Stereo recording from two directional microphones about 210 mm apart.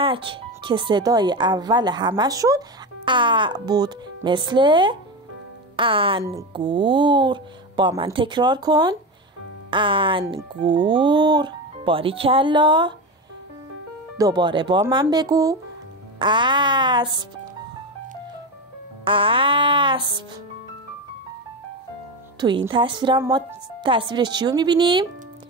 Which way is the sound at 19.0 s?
25° right (ahead or behind).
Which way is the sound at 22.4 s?
20° right (ahead or behind).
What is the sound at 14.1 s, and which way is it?
A woman's voice, 20° right (ahead or behind).